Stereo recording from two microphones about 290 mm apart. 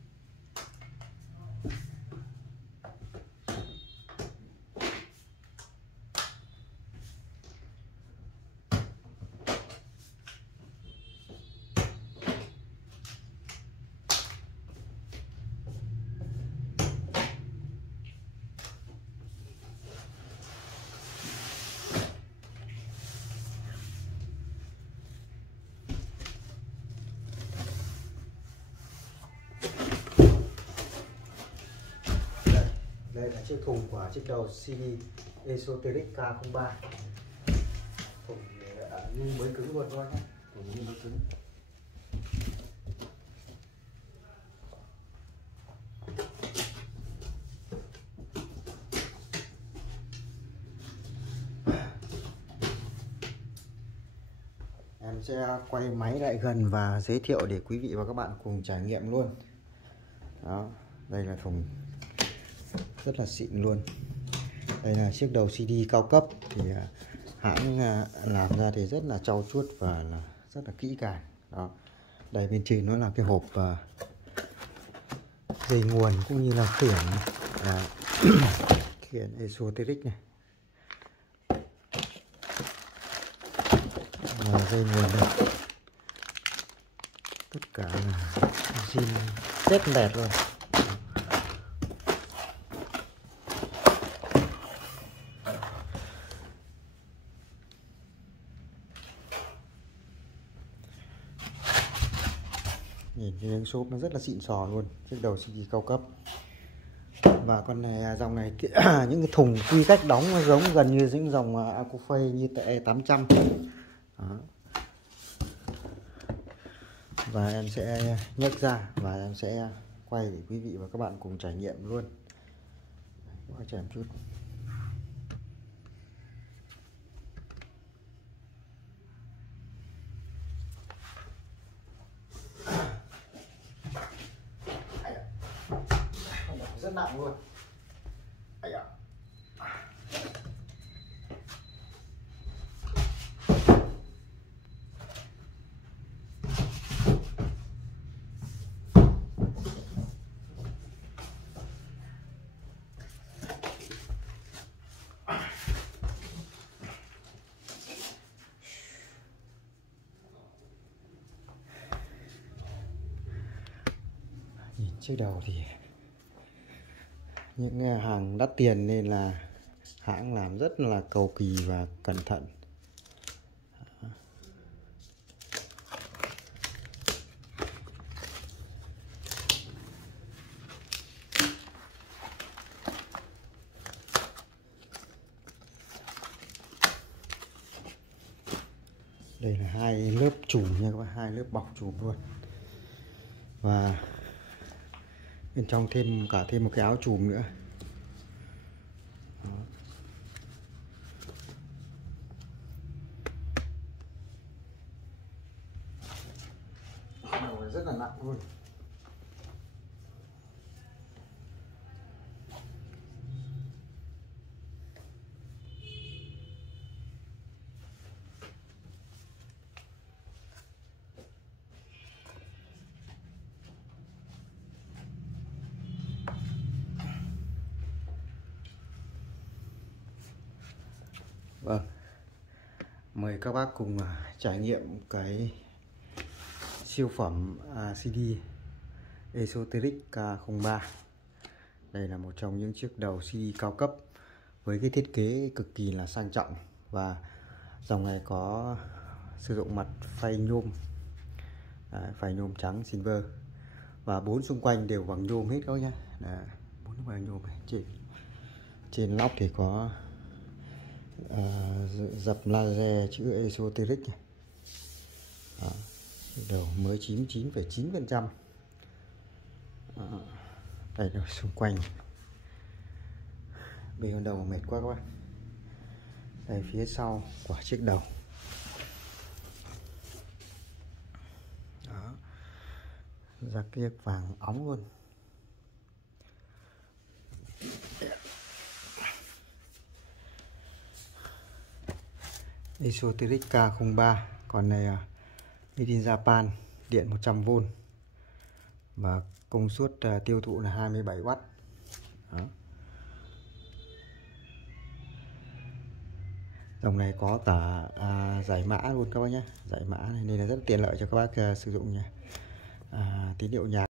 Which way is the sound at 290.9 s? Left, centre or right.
Centre.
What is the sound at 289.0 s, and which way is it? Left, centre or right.
Dog, right.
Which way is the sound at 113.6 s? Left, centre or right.
Centre.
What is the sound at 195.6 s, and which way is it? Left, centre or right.
Speech, right.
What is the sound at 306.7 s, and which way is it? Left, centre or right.
Speech, right.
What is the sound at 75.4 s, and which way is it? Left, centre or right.
Speech, centre.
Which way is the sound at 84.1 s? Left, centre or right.
Centre.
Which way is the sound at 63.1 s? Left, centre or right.
Centre.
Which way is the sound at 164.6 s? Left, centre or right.
Centre.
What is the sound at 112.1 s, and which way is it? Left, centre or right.
Speech, centre.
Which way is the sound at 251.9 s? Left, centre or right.
Centre.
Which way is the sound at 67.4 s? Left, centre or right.
Right.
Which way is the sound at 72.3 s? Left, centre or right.
Centre.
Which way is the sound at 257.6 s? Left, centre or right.
Centre.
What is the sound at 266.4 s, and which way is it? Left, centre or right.
Speech, right.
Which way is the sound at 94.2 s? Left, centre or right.
Centre.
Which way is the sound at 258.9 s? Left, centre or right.
Centre.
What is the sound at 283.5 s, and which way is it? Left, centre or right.
Speech, centre.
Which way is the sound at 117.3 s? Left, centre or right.
Centre.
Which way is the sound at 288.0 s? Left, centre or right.
Right.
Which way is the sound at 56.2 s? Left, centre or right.
Centre.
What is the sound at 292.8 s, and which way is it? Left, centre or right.
Speech, right.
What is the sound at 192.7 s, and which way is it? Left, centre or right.
Vehicle, centre.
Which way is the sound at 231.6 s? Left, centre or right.
Centre.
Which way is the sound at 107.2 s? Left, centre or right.
Right.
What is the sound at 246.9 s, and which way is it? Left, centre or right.
Speech, centre.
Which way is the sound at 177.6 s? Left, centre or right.
Centre.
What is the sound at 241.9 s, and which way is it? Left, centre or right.
Speech, centre.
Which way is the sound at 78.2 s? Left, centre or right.
Centre.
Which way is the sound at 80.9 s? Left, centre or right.
Centre.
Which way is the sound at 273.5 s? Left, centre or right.
Centre.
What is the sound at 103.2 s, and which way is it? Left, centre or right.
Speech, centre.